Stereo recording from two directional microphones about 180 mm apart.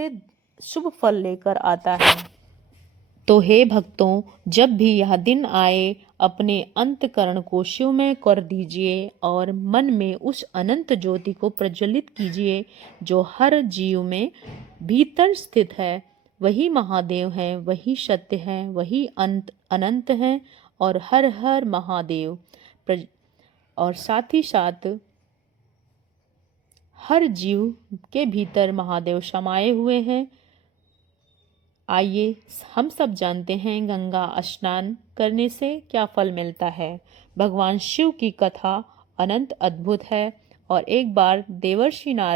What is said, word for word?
शुभ फल लेकर आता है। तो हे भक्तों, जब भी यह दिन आए अपने अंतकरण को शिवमय कर दीजिए और मन में उस अनंत ज्योति को प्रज्वलित कीजिए जो हर जीव में भीतर स्थित है। वही महादेव है, वही सत्य है, वही अंत अनंत है और हर हर महादेव। और साथ ही साथ हर जीव के भीतर महादेव समाये हुए हैं। आइए हम सब जानते हैं गंगा स्नान करने से क्या फल मिलता है। भगवान शिव की कथा अनंत अद्भुत है और एक बार देवर्षि नारद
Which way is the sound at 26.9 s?
35° right (ahead or behind).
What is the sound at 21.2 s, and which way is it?
Speech, 30° right (ahead or behind).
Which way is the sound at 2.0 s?
Centre (ahead or behind).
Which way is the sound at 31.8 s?
35° right (ahead or behind).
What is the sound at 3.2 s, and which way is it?
A woman's voice, 40° right (ahead or behind).